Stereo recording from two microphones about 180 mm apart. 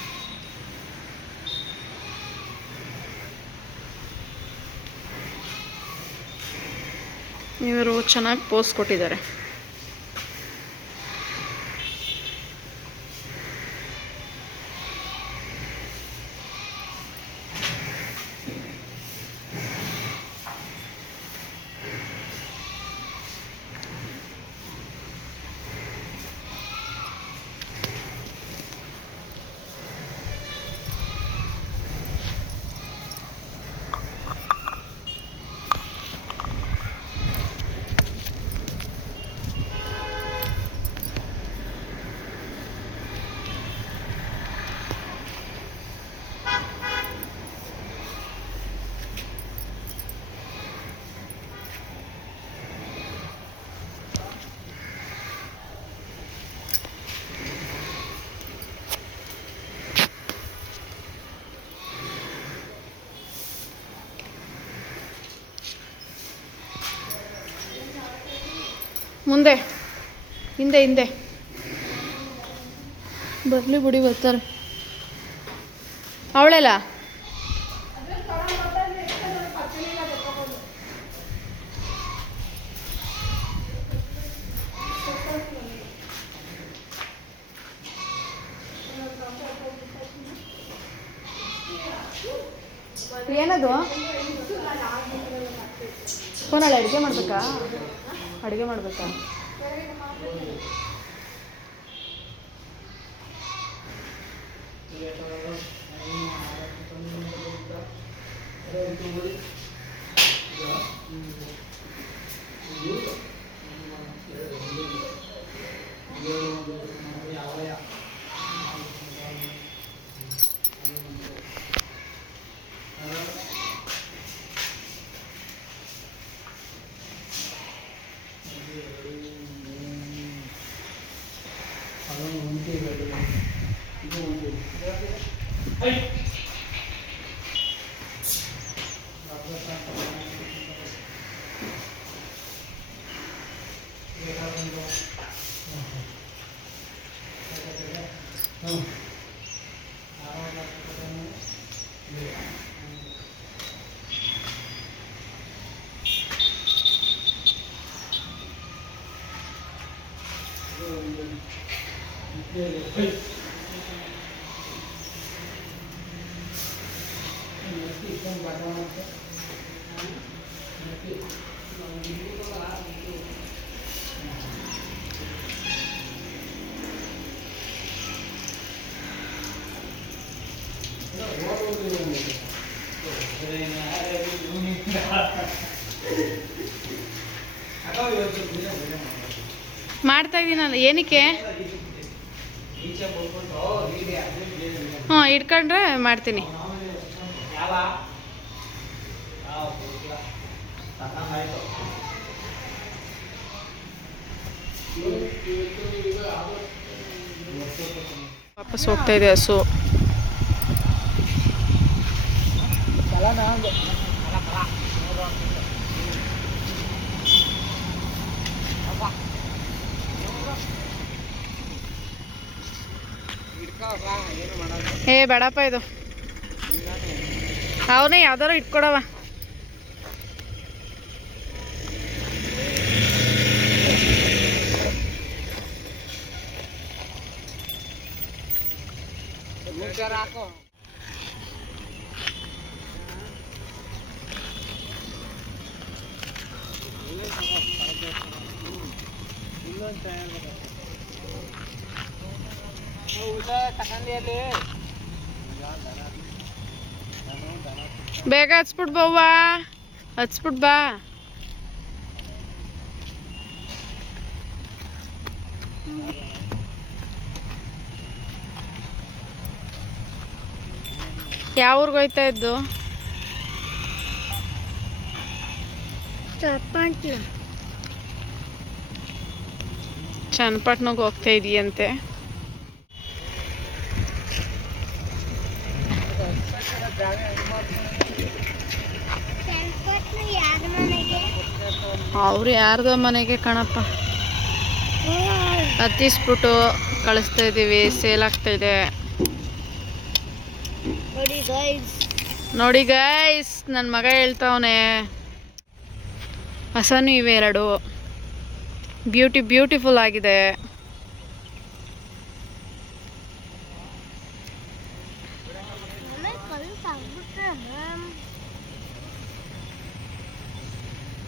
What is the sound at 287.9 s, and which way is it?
Clip-clop, 45° left (ahead or behind).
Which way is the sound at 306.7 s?
10° right (ahead or behind).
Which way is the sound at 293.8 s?
35° left (ahead or behind).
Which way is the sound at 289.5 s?
35° right (ahead or behind).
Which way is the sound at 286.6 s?
55° left (ahead or behind).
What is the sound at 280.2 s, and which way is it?
Speech, 5° right (ahead or behind).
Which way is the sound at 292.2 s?
25° right (ahead or behind).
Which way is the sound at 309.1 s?
10° right (ahead or behind).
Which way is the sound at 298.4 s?
5° right (ahead or behind).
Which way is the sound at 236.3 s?
70° right (ahead or behind).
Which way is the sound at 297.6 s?
5° right (ahead or behind).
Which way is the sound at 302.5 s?
5° right (ahead or behind).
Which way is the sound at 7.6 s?
10° right (ahead or behind).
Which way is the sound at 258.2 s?
5° right (ahead or behind).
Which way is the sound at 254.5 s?
Centre (ahead or behind).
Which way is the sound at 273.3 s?
35° right (ahead or behind).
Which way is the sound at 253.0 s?
35° right (ahead or behind).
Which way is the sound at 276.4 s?
55° left (ahead or behind).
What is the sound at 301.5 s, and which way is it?
Speech, 40° right (ahead or behind).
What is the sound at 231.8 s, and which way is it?
Vehicle, 90° right.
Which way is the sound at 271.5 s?
10° right (ahead or behind).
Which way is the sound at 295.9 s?
5° right (ahead or behind).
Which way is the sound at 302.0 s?
25° right (ahead or behind).